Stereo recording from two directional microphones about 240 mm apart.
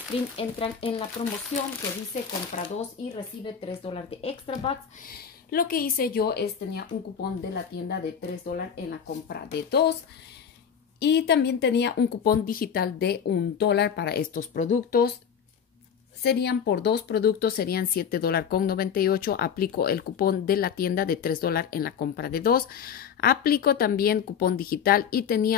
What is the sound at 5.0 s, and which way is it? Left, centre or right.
A woman's voice, left.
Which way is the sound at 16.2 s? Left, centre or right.
Left.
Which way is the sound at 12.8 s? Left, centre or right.
Left.